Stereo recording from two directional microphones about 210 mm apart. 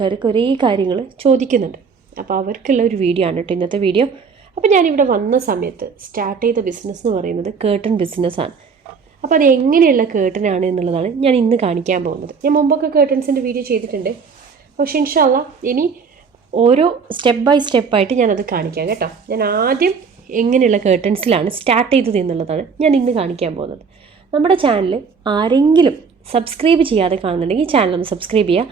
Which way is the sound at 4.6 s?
35° right (ahead or behind).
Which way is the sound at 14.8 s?
45° right (ahead or behind).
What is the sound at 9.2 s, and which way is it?
A woman's voice, 40° right (ahead or behind).